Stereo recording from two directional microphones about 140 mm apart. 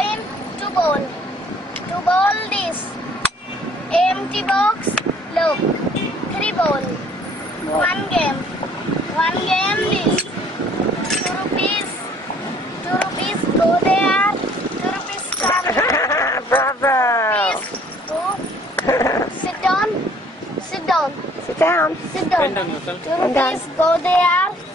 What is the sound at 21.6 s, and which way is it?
Speech, 20° left (ahead or behind).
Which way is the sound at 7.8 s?
10° left (ahead or behind).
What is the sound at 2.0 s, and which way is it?
A child's voice, 10° left (ahead or behind).